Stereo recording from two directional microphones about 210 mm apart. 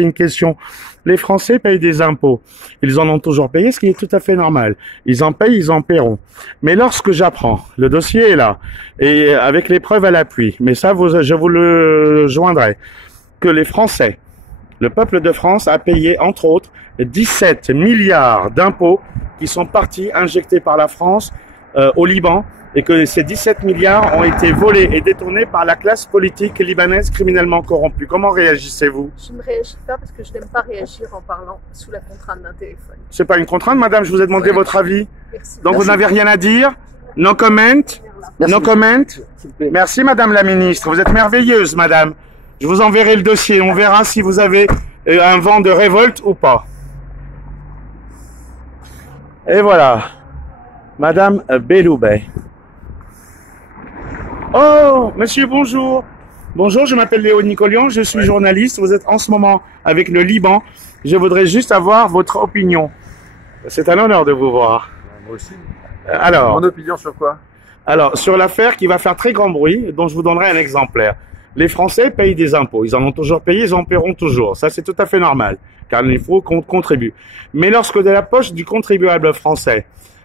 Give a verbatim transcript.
Une question. Les Français payent des impôts. Ils en ont toujours payé, ce qui est tout à fait normal. Ils en payent, ils en paieront. Mais lorsque j'apprends, le dossier est là, et avec les preuves à l'appui, mais ça, vous, je vous le joindrai, que les Français, le peuple de France a payé, entre autres, dix-sept milliards d'impôts qui sont partis, injectés par la France euh, au Liban, et que ces dix-sept milliards ont été volés et détournés par la classe politique libanaise criminellement corrompue. Comment réagissez-vous? Je ne réagis pas parce que je n'aime pas réagir en parlant sous la contrainte d'un téléphone. C'est pas une contrainte, madame, je vous ai demandé ouais. votre avis. Merci. Donc Merci. Vous n'avez rien à dire? No comment? Merci. No comment? Merci, madame la ministre. Vous êtes merveilleuse, madame. Je vous enverrai le dossier. On verra si vous avez un vent de révolte ou pas. Et voilà. Madame Belloubet. Oh, monsieur, bonjour. Bonjour, je m'appelle Léo Nicolian, je suis ouais. journaliste. Vous êtes en ce moment avec le Liban. Je voudrais juste avoir votre opinion. C'est un honneur de vous voir. Moi aussi. Alors. Mon opinion sur quoi? Alors, sur l'affaire qui va faire très grand bruit, dont je vous donnerai un exemplaire. Les Français payent des impôts. Ils en ont toujours payé, ils en paieront toujours. Ça, c'est tout à fait normal, car il faut qu'on contribue. Mais lorsque de la poche du contribuable français,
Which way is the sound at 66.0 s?
20° right (ahead or behind).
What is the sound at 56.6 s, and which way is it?
Speech, 45° right (ahead or behind).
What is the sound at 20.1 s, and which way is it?
Speech, 30° right (ahead or behind).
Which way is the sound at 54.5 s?
20° right (ahead or behind).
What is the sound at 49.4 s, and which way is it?
Speech, 10° right (ahead or behind).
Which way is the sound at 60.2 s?
40° right (ahead or behind).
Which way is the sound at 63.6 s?
30° right (ahead or behind).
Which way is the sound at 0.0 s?
20° right (ahead or behind).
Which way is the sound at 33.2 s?
20° right (ahead or behind).